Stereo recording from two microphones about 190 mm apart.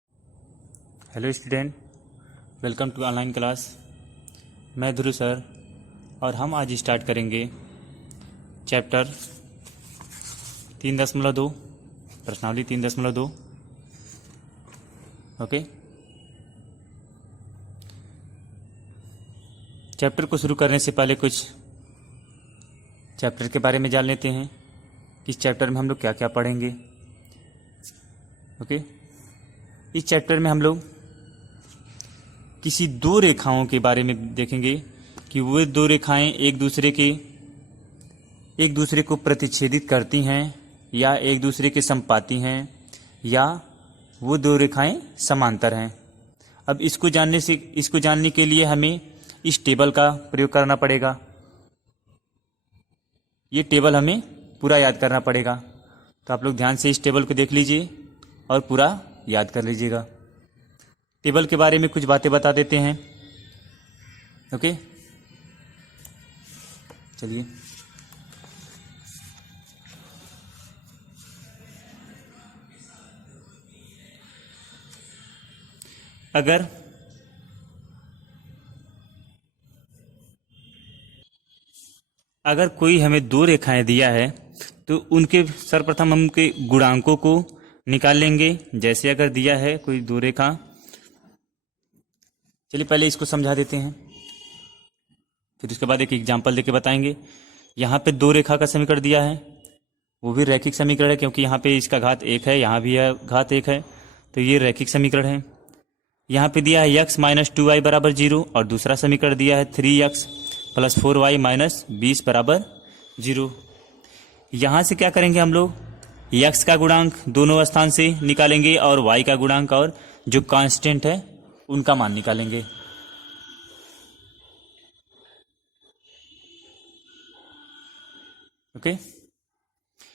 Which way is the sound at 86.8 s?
55° right (ahead or behind).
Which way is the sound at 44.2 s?
15° right (ahead or behind).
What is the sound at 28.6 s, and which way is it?
A man's voice, 20° right (ahead or behind).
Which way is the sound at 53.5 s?
25° right (ahead or behind).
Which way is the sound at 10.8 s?
35° right (ahead or behind).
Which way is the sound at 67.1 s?
15° right (ahead or behind).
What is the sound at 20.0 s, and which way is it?
A man's voice, 30° right (ahead or behind).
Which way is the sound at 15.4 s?
25° right (ahead or behind).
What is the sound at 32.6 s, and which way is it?
A man's voice, 20° right (ahead or behind).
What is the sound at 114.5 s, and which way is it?
A man's voice, 45° right (ahead or behind).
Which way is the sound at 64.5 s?
20° right (ahead or behind).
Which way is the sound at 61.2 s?
25° right (ahead or behind).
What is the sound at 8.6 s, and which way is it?
A man's voice, 35° right (ahead or behind).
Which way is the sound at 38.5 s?
20° right (ahead or behind).